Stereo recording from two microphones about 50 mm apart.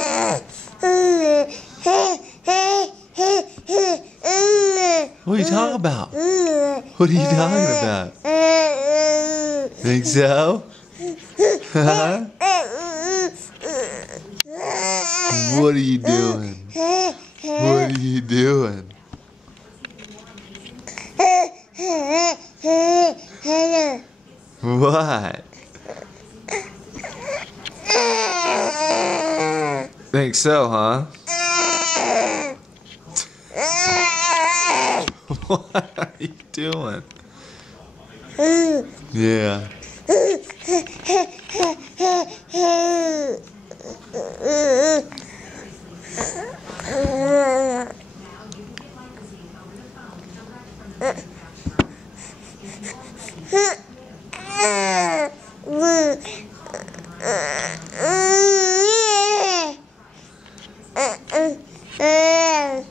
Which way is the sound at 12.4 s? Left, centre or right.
Centre.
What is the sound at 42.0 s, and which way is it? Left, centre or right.
Babbling, centre.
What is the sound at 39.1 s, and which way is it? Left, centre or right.
Speech, centre.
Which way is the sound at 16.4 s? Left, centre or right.
Centre.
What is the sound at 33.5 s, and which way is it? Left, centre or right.
Babbling, centre.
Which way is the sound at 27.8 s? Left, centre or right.
Centre.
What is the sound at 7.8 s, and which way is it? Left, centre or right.
Speech, centre.